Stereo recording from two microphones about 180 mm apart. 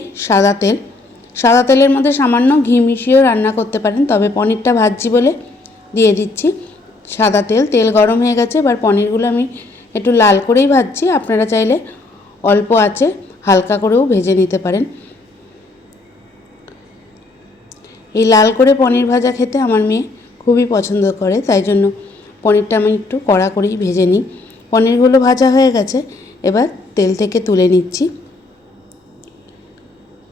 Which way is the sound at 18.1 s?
15° left (ahead or behind).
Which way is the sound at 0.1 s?
15° left (ahead or behind).